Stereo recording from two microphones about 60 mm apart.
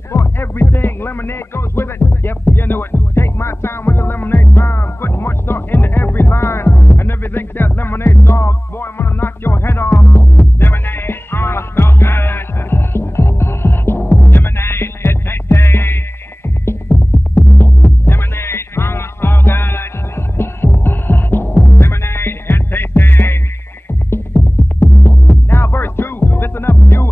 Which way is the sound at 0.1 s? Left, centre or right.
Left.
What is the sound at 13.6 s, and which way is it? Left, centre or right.
Music, left.